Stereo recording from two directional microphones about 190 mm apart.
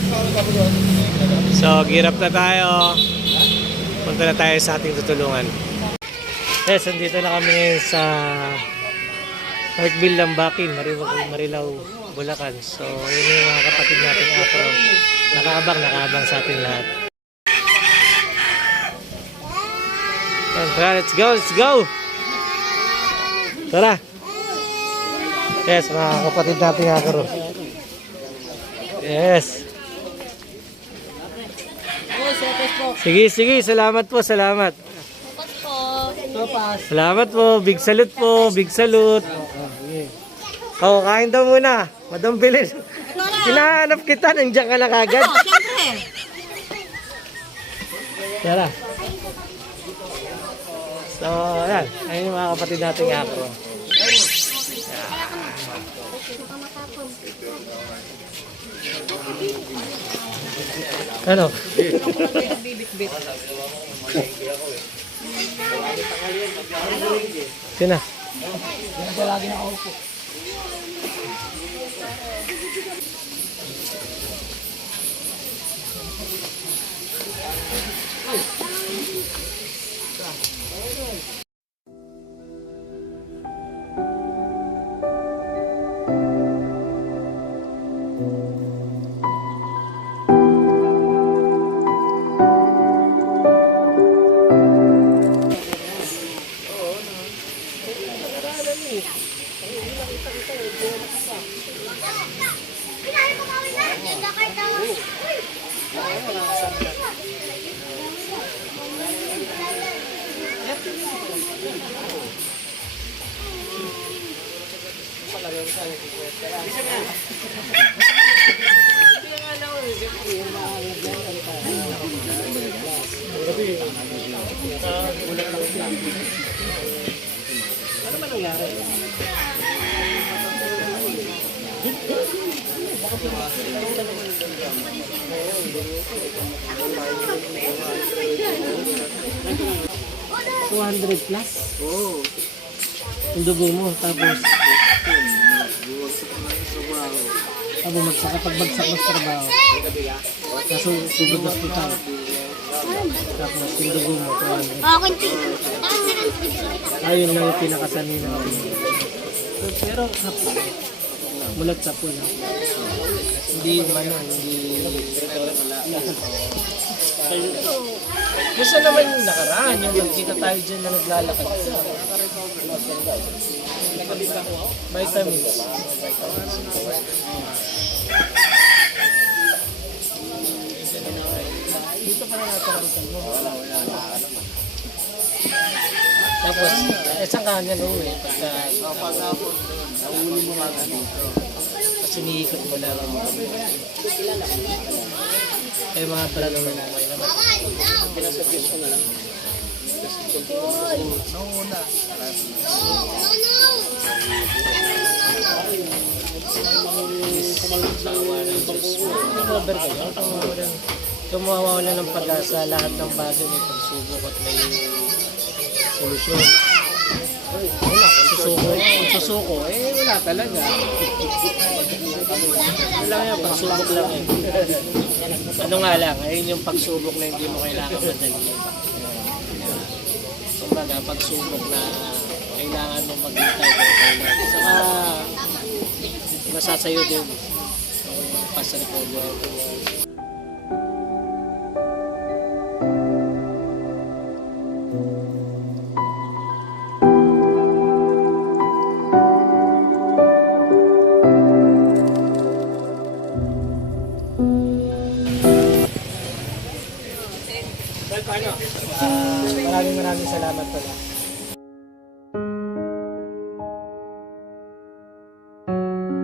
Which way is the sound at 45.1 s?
Centre (ahead or behind).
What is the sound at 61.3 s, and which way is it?
Speech, 20° left (ahead or behind).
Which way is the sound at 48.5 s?
45° left (ahead or behind).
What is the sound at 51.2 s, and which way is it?
Speech, 5° right (ahead or behind).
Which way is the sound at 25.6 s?
5° left (ahead or behind).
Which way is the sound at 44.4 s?
20° left (ahead or behind).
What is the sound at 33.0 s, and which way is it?
Speech, 35° left (ahead or behind).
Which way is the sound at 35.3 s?
25° left (ahead or behind).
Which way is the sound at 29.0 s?
Centre (ahead or behind).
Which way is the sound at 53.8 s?
Centre (ahead or behind).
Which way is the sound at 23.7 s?
30° left (ahead or behind).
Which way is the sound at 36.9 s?
25° left (ahead or behind).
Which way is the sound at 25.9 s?
15° left (ahead or behind).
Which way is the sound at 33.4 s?
25° left (ahead or behind).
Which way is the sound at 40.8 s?
10° left (ahead or behind).